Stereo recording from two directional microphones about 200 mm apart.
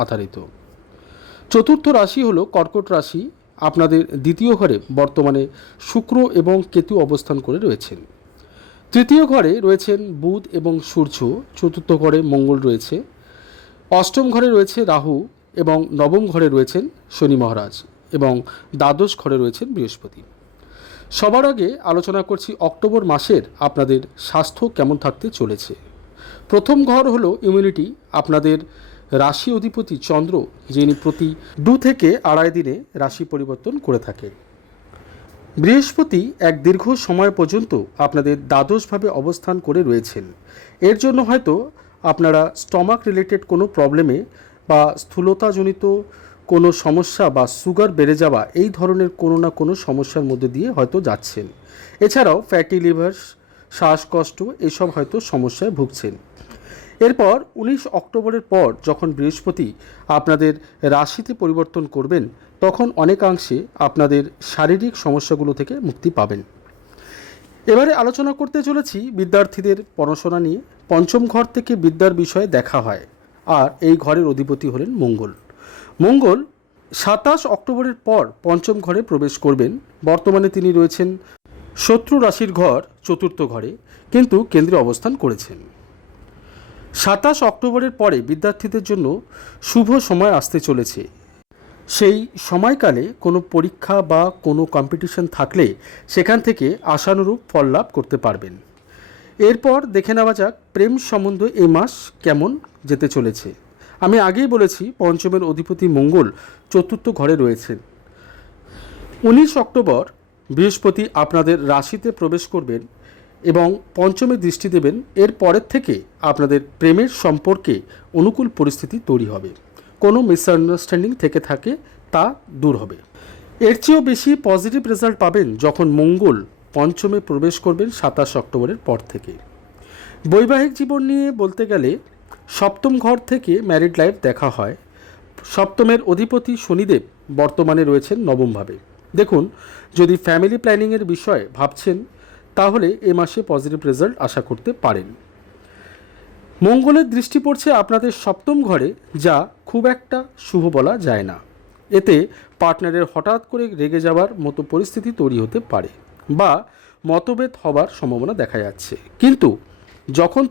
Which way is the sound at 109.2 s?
40° left (ahead or behind).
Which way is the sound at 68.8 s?
40° left (ahead or behind).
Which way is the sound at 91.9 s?
30° left (ahead or behind).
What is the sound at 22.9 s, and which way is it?
Speech, 50° left (ahead or behind).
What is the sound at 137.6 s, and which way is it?
Speech, 45° left (ahead or behind).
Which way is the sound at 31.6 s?
40° left (ahead or behind).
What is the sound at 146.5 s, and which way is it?
Speech, 40° left (ahead or behind).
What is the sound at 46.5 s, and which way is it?
Speech, 40° left (ahead or behind).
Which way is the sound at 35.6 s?
45° left (ahead or behind).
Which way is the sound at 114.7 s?
40° left (ahead or behind).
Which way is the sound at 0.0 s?
50° left (ahead or behind).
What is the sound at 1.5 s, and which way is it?
Speech, 50° left (ahead or behind).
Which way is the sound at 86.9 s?
45° left (ahead or behind).